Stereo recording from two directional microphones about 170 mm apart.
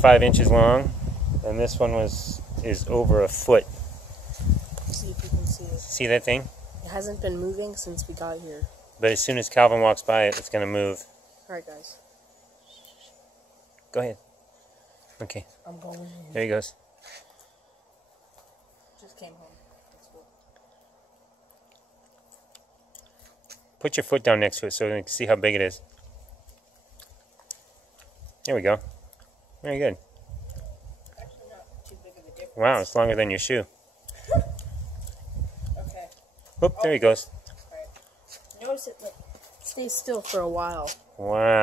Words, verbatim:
five inches long, and this one was is over a foot. See if you can see it. See that thing? It hasn't been moving since we got here. But as soon as Calvin walks by it, it's going to move. Alright, guys. Go ahead. Okay. I'm going in. There he goes. Just came home. Put your foot down next to it so you can see how big it is. There we go. Very good. Actually not too big of a difference. Wow, it's longer than your shoe. Okay. Whoop, there he goes. All right. Notice it like, stays still for a while. Wow.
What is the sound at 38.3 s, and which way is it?
Zipper, 60° right (ahead or behind).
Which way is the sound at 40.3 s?
10° right (ahead or behind).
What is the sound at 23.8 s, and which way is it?
Speech, 5° left (ahead or behind).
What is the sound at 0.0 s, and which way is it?
Speech, 5° left (ahead or behind).